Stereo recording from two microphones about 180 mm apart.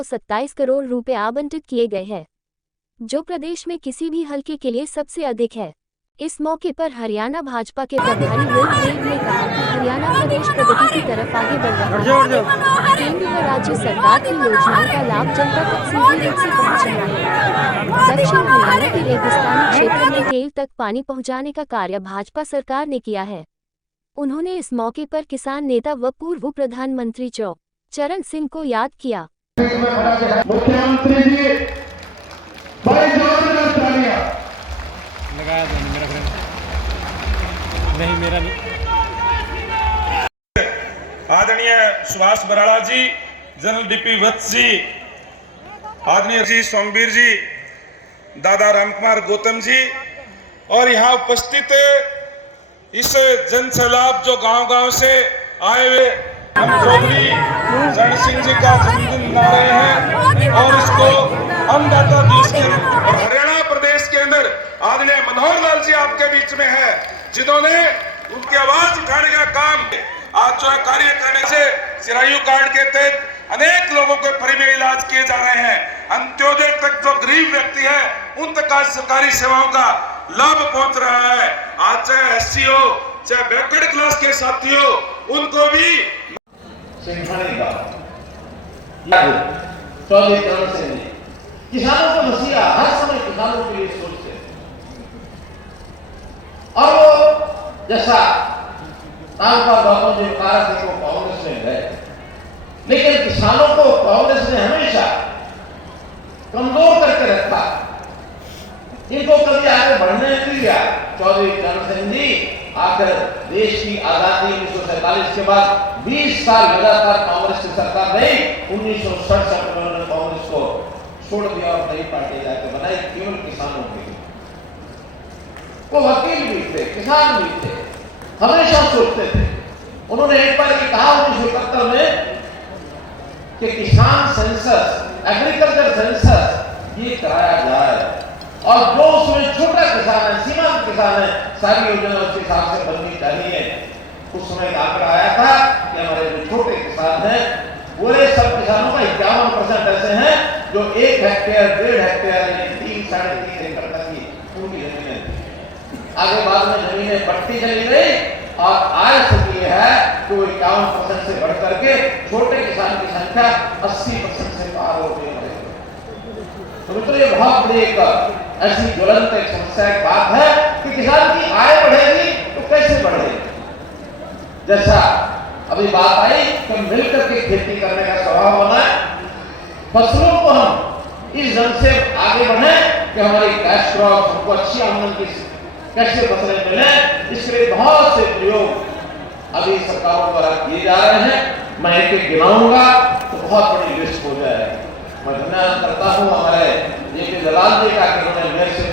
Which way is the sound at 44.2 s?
35° right (ahead or behind).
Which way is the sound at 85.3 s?
50° left (ahead or behind).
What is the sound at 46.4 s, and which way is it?
A man's voice, 65° left (ahead or behind).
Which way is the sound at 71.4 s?
5° left (ahead or behind).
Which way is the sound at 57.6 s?
10° left (ahead or behind).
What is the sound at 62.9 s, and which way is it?
A man's voice, 25° left (ahead or behind).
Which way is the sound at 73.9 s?
5° left (ahead or behind).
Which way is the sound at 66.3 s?
25° left (ahead or behind).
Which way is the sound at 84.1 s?
20° left (ahead or behind).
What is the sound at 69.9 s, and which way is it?
A man's voice, 35° right (ahead or behind).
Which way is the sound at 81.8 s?
10° left (ahead or behind).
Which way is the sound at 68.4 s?
15° right (ahead or behind).